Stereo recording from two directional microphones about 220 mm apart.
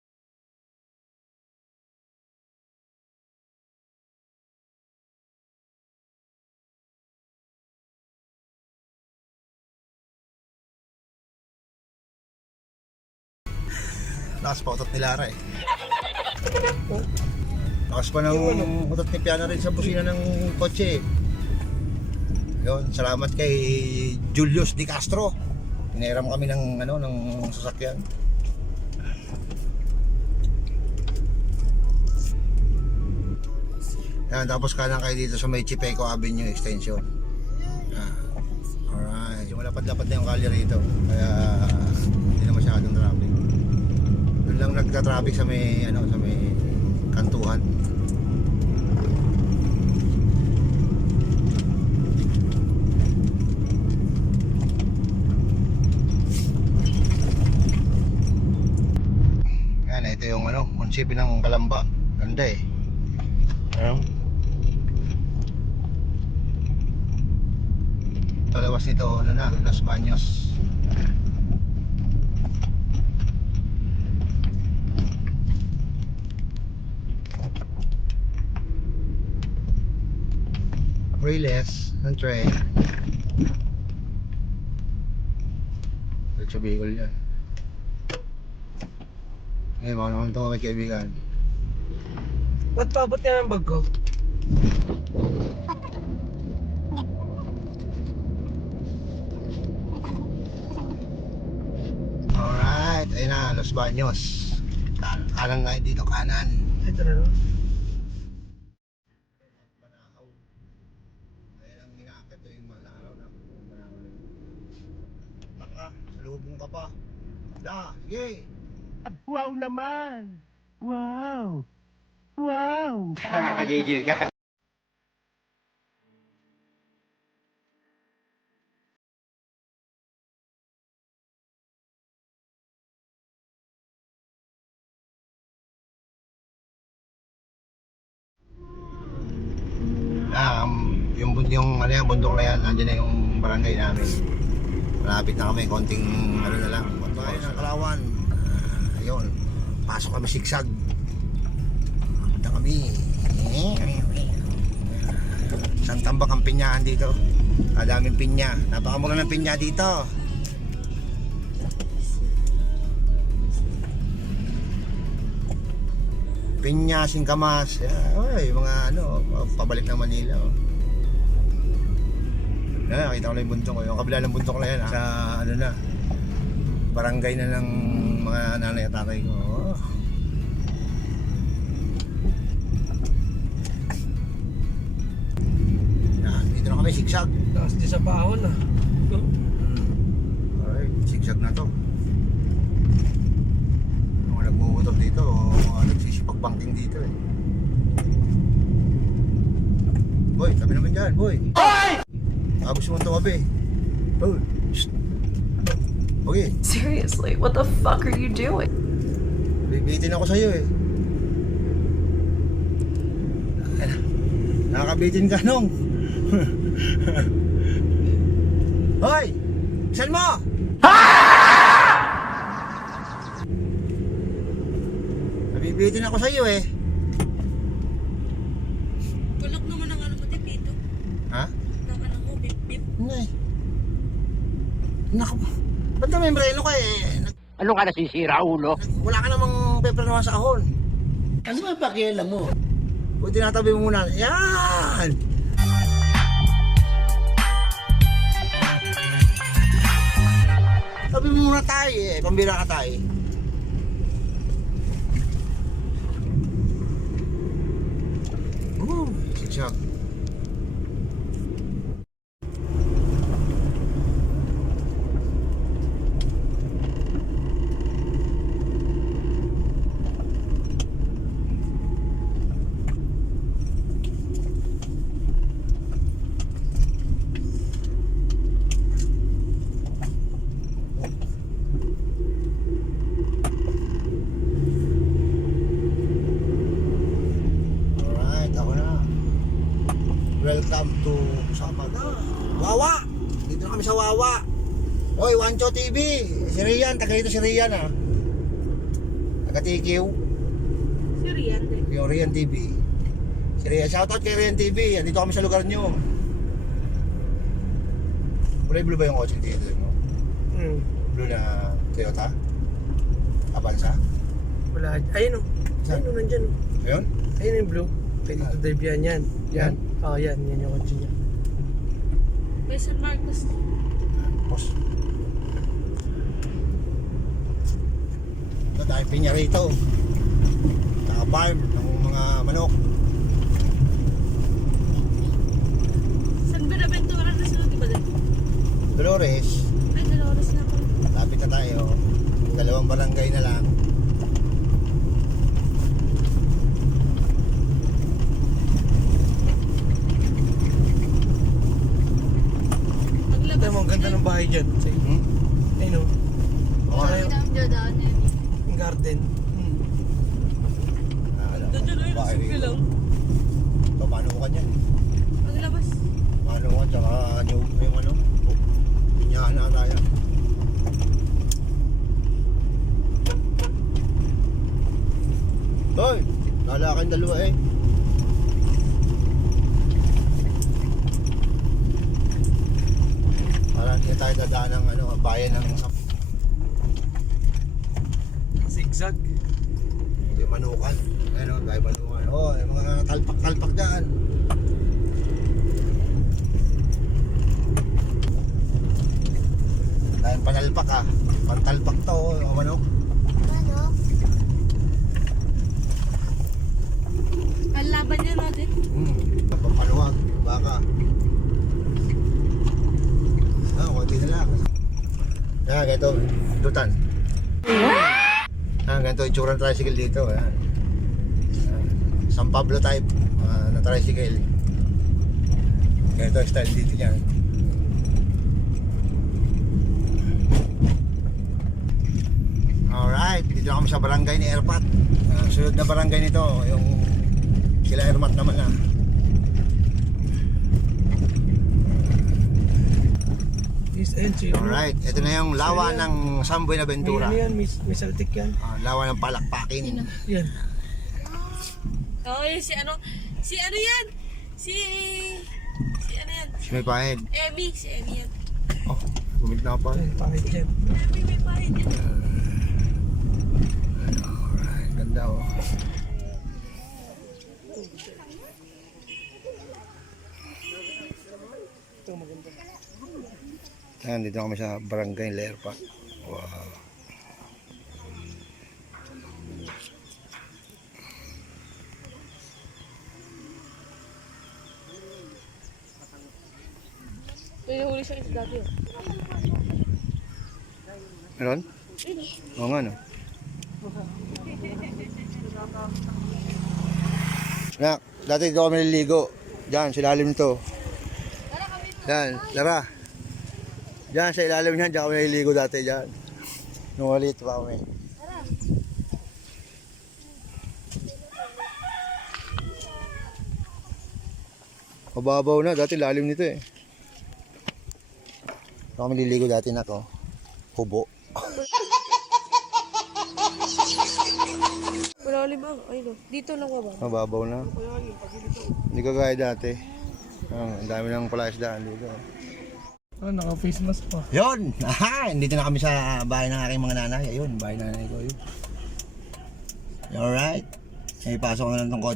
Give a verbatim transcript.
Lakas pa utot ni Lara eh. Lakas pa ng utot ni Piana rin sa busina ng kotse. Yun, salamat kay Julius Di Castro. Pinahiram kami ng ano ng sasakyan. Yan, tapos kanan kayo dito sa may Chipeco Avenue extension. Ah, alright, yung malapad-lapad na yung kalye rito. Kaya hindi na masyadong traffic. Doon lang nagka-traffic sa may ano sa may kantuhan. Yan, ito yung ano, munisipyo ng Calamba. Ganda eh. Ano? Talawas nito ano na, Los Baños. Riles ng train. Diretso Bicol yan. Ngayon mga naman ito mga kaibigan. Ba't paabot yan ang bag ko? Alright, ayun na, Los Baños. Kanan nga dito, kanan. Ito na no? Salubong ka pa. Da, sige. Wow naman. Wow. Wow. Nakakagigil ka. Um, yung yung ano yan, bundok na yan, nandiyan na yung barangay namin. Malapit na kami, konting ano na lang. Punta kayo ng Kalawan. Uh, ayun, pasok kami sigsag. Punta kami. Isang tambak ang pinyahan dito. Kadaming pinya. Napakamura ng pinya dito. Pinya, singkamas. Ay, mga ano, pabalik ng Manila. Yan, nakita ko na yung bundok ko. Yung kabila ng bundok na yan, ah. Sa ano na, barangay na ng mga nanay at tatay ko. Oh. Yan, dito na kami, sigsag. Tapos di sa paahon ah. Hmm. Alright, sigsag na to. Mga nagmumotor dito, mga nagsisipag-banking dito eh. Boy, sabi naman dyan, boy. Boy! Ah, gusto mong tumabi. Oh, shh. Okay. Seriously, what the fuck are you doing? Bibitin ako sa'yo eh. Nakakabitin ka nung. Hoy! Saan mo? Nabibitin ako sa'yo eh. Tulog naman ang ano mo dito. Ha? Nay. Naku. Ba't na may breno ka eh? Nag... Ano ka nasisira, ulo? Nag... Wala ka namang paper naman sa ahon. Ano ba pakialam mo? Huwag tinatabi mo muna. Yan! Tabi mo muna tayo eh. Pambira ka tayo. Oh, sigsag. Alright, ako na. Welcome to Sapa na. Wawa! Dito na kami sa Wawa. Oy, Wancho T V. Si Rian, taga dito si Rian ah. Taga T Q. Si Rian din. Yung Rian T V. Si Rian, shoutout kay Rian T V. Dito kami sa lugar nyo. Kulay blue ba yung kotse dito mo? Hmm. Blue na Toyota? Avanza? Wala. Ayun o. Ayun o, nandyan o. Ayun? Ayun yung blue. Pwede ito drive yan yan. Yan? Oo, oh, yan. Yan yung kotse niya. May San Marcos. Pos. Ito tayo pinya rito. Naka-farm ng mga manok. San Benaventura na sila, di ba din? Dolores. Ay, Dolores na po. Lapit na tayo. Dalawang barangay na lang. Tignan mo, ang ganda ng bahay dyan. Hmm? Ayun o. Okay. Ang garden. Hmm. Ganda dyan o, yung lang. Ito, Manukan yan. Paglabas. Manukan, tsaka yung ano. Pinyahan na tayo. Hoy, lalaking dalawa eh. Parang hindi tayo dadaan ng ano, bayan ng zigzag. Hindi Manukan. Ano, tayo Manukan. Oh, yung mga talpak-talpak dyan. Dahil panalpak ah. Pantalpak to, oh, manok. Manok? Ang laban niya natin. Hmm, papaluwag, baka. Ah, konti na lang. Ah, ganito, dutan. Ah, ganito, itsura ng tricycle dito. Ayan. San Pablo type uh, na tricycle. Ganito ang style dito niyan. Alright, dito na kami sa barangay ni Erpat. Uh, sunod na barangay nito, yung sila Ermat naman na. Alright, ito na yung lawa ng San Buenaventura. Ano yan? May saltik yan? Uh, lawa ng palakpakin. Yan. Oh, si ano? Si ano yan? Si... Si ano yan? Si may pahid. Emmy, si Emmy yan. Oh, gumit na pa. May pahid yan. Emmy, may pahid yan. Alright, ganda oh. Ito maganda. Ayan, dito kami sa barangay Lerpa. Wow. May nahuli siyang isda dito. Meron? Oo nga no. Nak, dati dito kami naliligo. Diyan, sa ilalim nito. Diyan, Lara. Diyan, sa ilalim niyan, diyan kami naliligo dati diyan. Nung maliit pa kami. Mababaw na, dati lalim nito eh. Ako maliligo dati na ko. Hubo. Wala limang. Ay no. Dito lang ba? Mababaw na. Hindi ka gaya dati. Oh, ang dami ng pala isdaan dito. Oh, naka-face mask pa. Yun! Aha! Dito na kami sa bahay ng aking mga nanay. Ayun, bahay ng nanay ko. Yun. Alright. Ay, pasok na lang itong kotse.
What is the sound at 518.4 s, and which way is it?
Stir, 35° left (ahead or behind).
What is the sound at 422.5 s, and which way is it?
Speech, 5° left (ahead or behind).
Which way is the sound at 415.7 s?
30° left (ahead or behind).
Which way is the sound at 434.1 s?
5° right (ahead or behind).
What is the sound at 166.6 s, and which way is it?
Speech, 15° right (ahead or behind).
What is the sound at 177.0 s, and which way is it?
Speech, 10° right (ahead or behind).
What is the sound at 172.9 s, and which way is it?
Speech, 10° right (ahead or behind).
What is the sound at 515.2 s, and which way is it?
Speech, centre (ahead or behind).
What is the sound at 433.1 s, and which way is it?
Vehicle, 5° right (ahead or behind).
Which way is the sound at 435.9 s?
10° right (ahead or behind).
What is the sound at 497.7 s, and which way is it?
A man's voice, 5° left (ahead or behind).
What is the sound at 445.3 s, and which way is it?
Speech, 5° right (ahead or behind).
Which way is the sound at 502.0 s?
5° left (ahead or behind).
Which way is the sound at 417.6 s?
Centre (ahead or behind).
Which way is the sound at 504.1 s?
10° left (ahead or behind).